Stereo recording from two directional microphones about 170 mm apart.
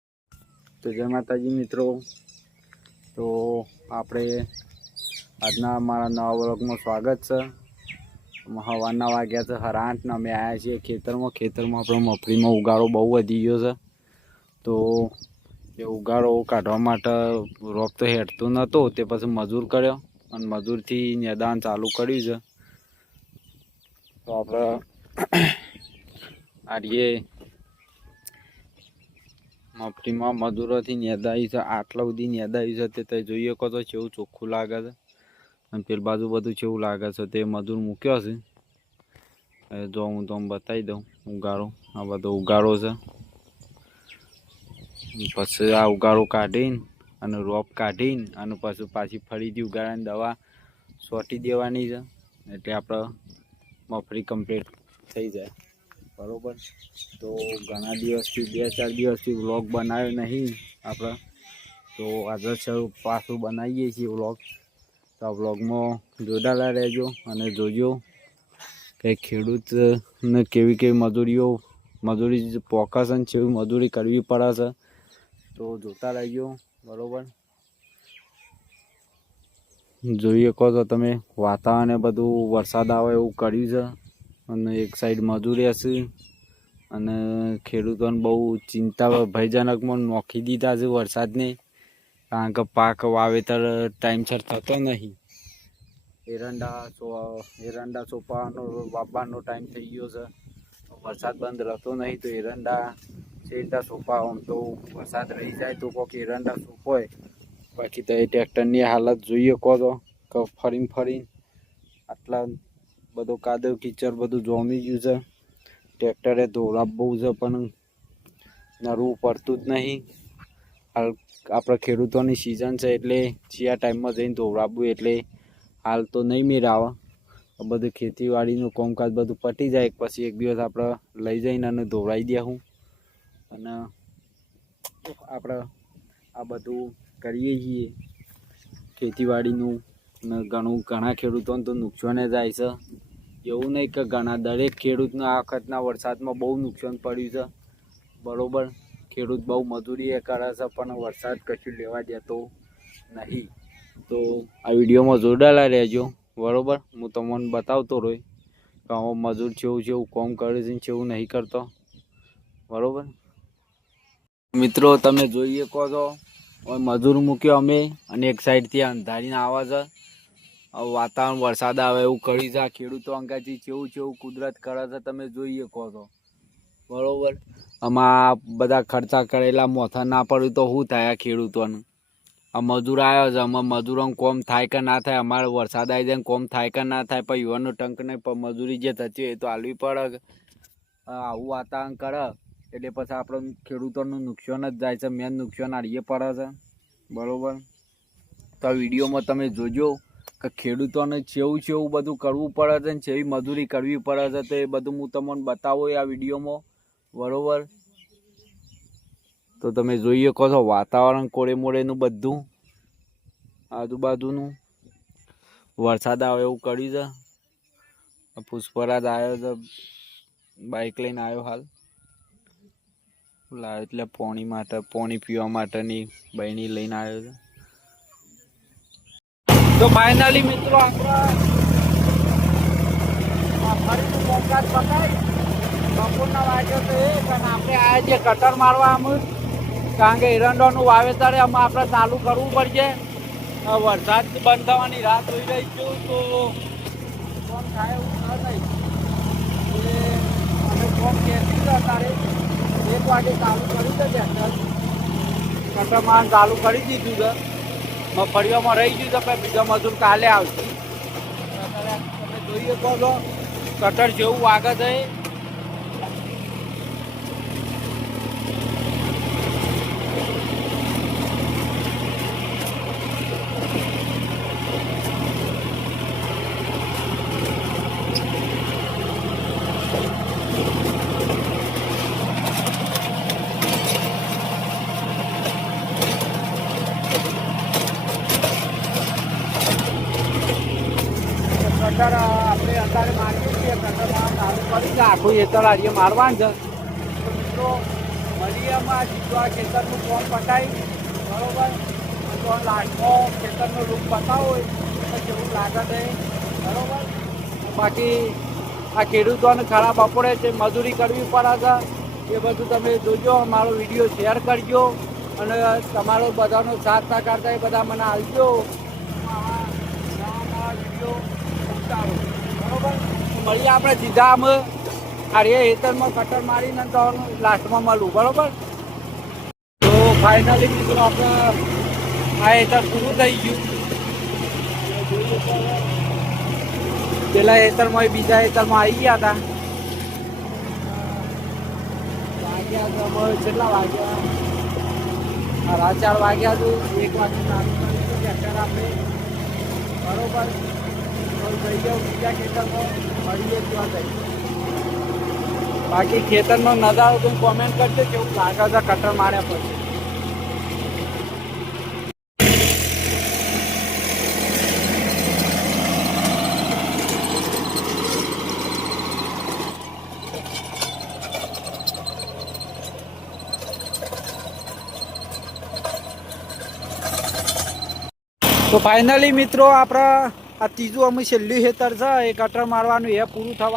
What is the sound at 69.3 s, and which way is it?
Speech, 75° right (ahead or behind).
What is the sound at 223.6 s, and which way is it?
Speech, 10° left (ahead or behind).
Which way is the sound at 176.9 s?
40° right (ahead or behind).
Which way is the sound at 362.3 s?
90° right.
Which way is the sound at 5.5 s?
15° right (ahead or behind).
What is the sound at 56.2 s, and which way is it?
Speech, 30° right (ahead or behind).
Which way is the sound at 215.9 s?
20° left (ahead or behind).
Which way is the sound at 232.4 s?
Centre (ahead or behind).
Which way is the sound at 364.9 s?
55° right (ahead or behind).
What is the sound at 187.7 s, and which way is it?
A man's voice, 30° left (ahead or behind).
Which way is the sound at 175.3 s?
15° right (ahead or behind).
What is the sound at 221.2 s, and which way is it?
Speech, 35° left (ahead or behind).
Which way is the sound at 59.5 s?
5° right (ahead or behind).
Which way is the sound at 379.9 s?
10° right (ahead or behind).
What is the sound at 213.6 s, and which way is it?
Speech, centre (ahead or behind).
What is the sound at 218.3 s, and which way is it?
Speech, 5° left (ahead or behind).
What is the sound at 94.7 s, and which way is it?
Speech, 50° right (ahead or behind).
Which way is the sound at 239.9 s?
Centre (ahead or behind).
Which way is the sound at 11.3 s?
40° right (ahead or behind).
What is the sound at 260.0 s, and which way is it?
Speech, 10° right (ahead or behind).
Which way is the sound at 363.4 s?
75° right (ahead or behind).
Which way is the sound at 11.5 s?
70° right (ahead or behind).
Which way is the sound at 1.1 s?
10° right (ahead or behind).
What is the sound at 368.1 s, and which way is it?
Vehicle, 10° right (ahead or behind).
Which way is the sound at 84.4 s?
5° right (ahead or behind).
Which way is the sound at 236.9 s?
20° right (ahead or behind).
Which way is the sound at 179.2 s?
45° left (ahead or behind).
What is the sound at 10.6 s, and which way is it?
Speech, 25° right (ahead or behind).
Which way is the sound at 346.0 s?
Centre (ahead or behind).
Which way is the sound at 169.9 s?
30° left (ahead or behind).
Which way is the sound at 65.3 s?
30° right (ahead or behind).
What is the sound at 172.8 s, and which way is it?
Speech, 10° right (ahead or behind).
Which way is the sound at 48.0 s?
10° right (ahead or behind).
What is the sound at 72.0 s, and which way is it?
Speech, 5° right (ahead or behind).